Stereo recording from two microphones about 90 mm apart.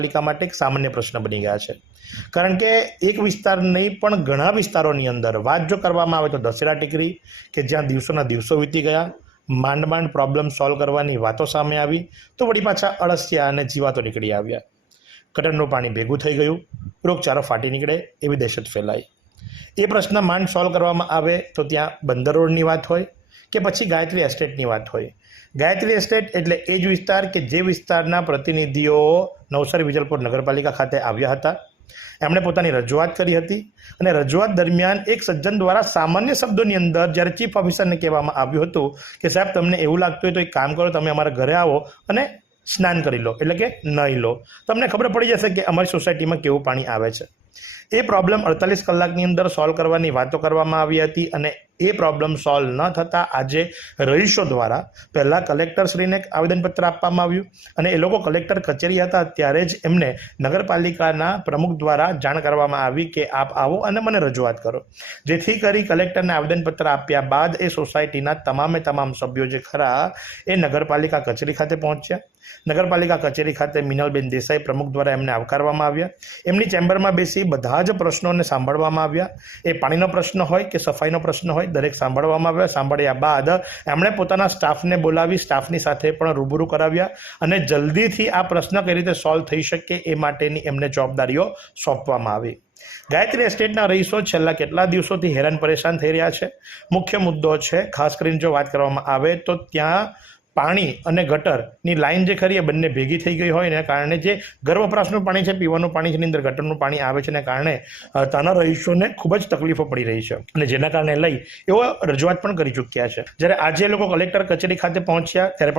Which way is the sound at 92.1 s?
30° right (ahead or behind).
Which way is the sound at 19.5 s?
55° right (ahead or behind).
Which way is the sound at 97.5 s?
25° right (ahead or behind).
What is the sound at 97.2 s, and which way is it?
Speech, 10° right (ahead or behind).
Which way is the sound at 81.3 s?
35° right (ahead or behind).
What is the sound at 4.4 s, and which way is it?
Speech, 45° right (ahead or behind).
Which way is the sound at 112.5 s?
25° right (ahead or behind).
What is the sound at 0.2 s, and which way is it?
A man's voice, 40° right (ahead or behind).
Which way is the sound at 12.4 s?
40° right (ahead or behind).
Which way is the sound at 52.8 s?
25° right (ahead or behind).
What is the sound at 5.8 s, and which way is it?
A man's voice, 30° right (ahead or behind).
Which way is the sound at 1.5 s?
45° right (ahead or behind).